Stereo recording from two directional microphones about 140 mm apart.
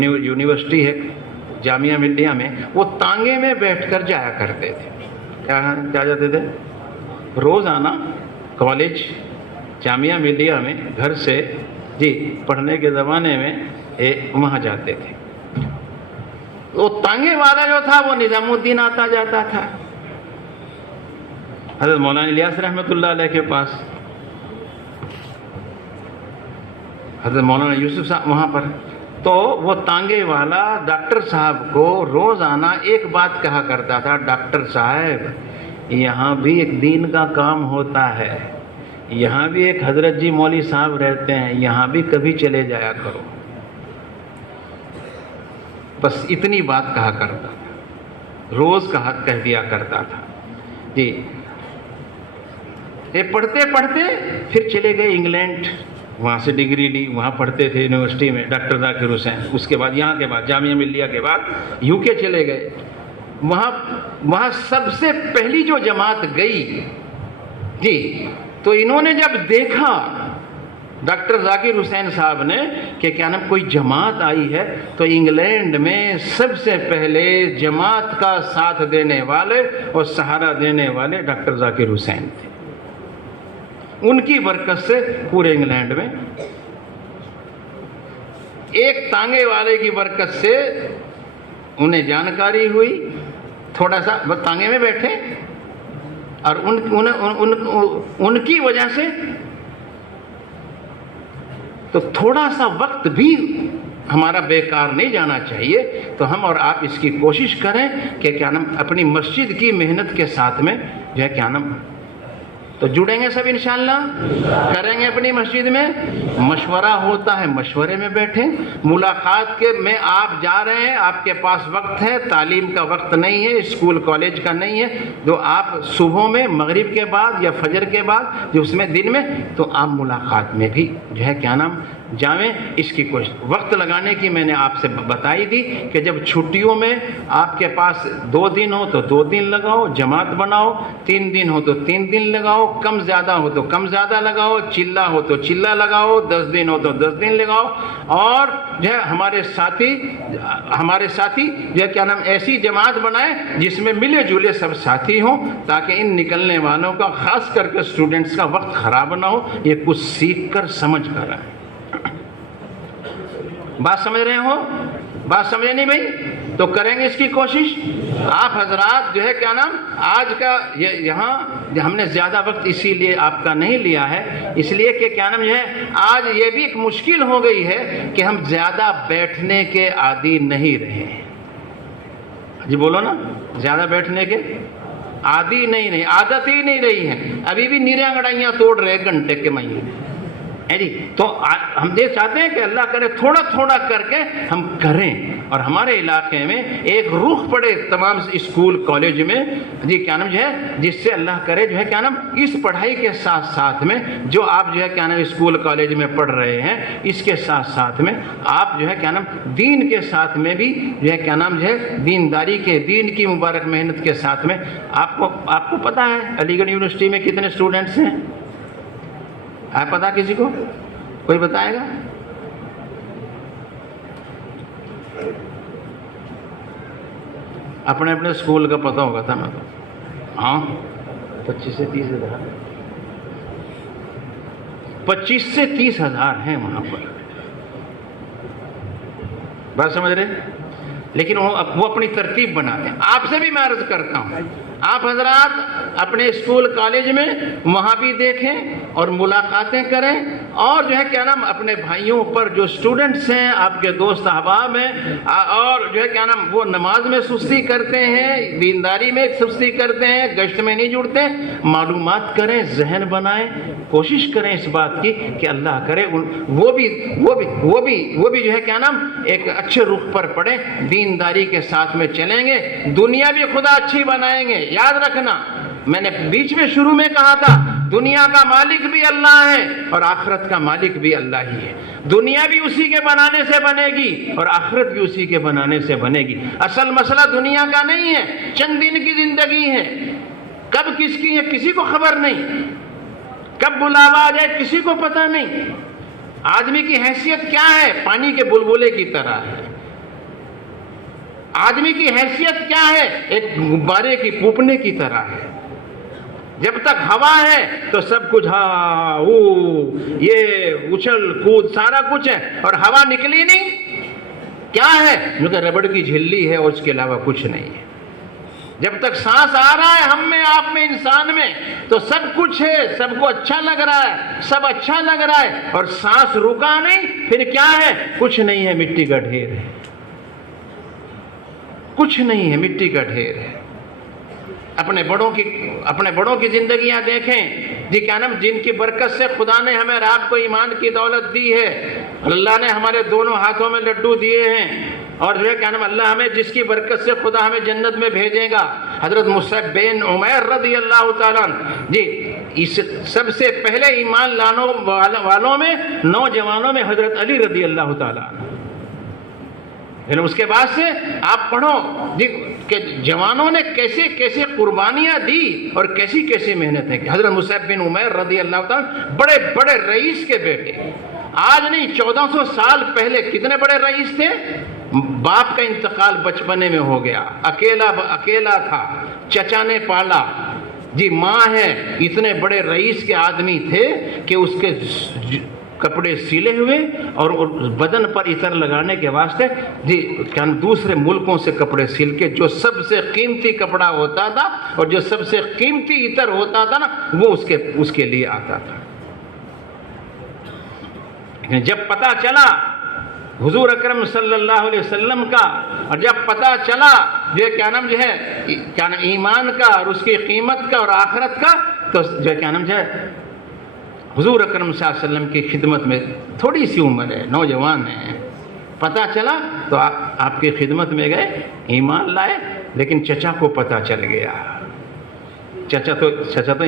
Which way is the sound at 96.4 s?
30° right (ahead or behind).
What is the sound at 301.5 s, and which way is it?
A man's voice, 30° right (ahead or behind).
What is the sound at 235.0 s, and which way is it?
A man's voice, 30° right (ahead or behind).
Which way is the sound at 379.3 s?
30° right (ahead or behind).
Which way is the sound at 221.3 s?
30° right (ahead or behind).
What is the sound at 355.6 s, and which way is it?
A man's voice, 30° right (ahead or behind).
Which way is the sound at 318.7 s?
30° right (ahead or behind).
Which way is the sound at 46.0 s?
30° right (ahead or behind).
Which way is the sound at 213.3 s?
30° right (ahead or behind).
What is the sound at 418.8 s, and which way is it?
A man's voice, 30° right (ahead or behind).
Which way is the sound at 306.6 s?
30° right (ahead or behind).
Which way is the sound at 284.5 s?
30° right (ahead or behind).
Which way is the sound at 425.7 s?
30° right (ahead or behind).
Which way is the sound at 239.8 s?
30° right (ahead or behind).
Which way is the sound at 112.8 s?
30° right (ahead or behind).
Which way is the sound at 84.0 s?
30° right (ahead or behind).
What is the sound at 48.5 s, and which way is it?
A man's voice, 30° right (ahead or behind).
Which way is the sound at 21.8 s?
30° right (ahead or behind).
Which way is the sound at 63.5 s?
30° right (ahead or behind).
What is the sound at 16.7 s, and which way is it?
A man's voice, 30° right (ahead or behind).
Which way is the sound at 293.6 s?
30° right (ahead or behind).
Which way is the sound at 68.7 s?
30° right (ahead or behind).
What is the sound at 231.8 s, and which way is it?
A man's voice, 40° right (ahead or behind).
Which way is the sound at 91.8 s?
30° right (ahead or behind).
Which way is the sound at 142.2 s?
30° right (ahead or behind).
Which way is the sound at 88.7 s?
30° right (ahead or behind).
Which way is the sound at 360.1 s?
30° right (ahead or behind).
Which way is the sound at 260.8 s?
30° right (ahead or behind).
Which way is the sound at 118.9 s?
30° right (ahead or behind).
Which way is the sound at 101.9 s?
30° right (ahead or behind).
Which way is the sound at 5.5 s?
30° right (ahead or behind).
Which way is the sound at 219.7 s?
30° right (ahead or behind).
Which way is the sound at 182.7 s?
30° right (ahead or behind).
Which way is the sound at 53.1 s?
30° right (ahead or behind).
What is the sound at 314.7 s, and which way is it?
A man's voice, 30° right (ahead or behind).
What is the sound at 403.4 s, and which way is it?
A man's voice, 30° right (ahead or behind).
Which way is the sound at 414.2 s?
30° right (ahead or behind).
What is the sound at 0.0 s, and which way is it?
A man's voice, 30° right (ahead or behind).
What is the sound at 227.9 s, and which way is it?
A man's voice, 30° right (ahead or behind).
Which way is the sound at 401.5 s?
30° right (ahead or behind).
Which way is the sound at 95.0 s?
30° right (ahead or behind).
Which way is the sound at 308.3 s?
30° right (ahead or behind).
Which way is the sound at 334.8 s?
30° right (ahead or behind).